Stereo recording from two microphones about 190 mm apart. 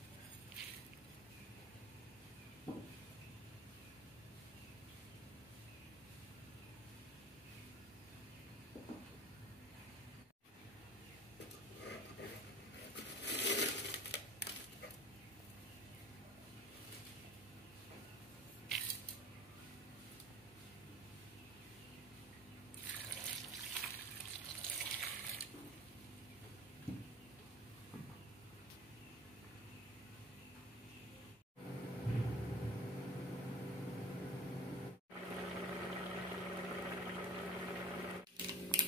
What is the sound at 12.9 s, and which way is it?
Crushing, 65° left (ahead or behind).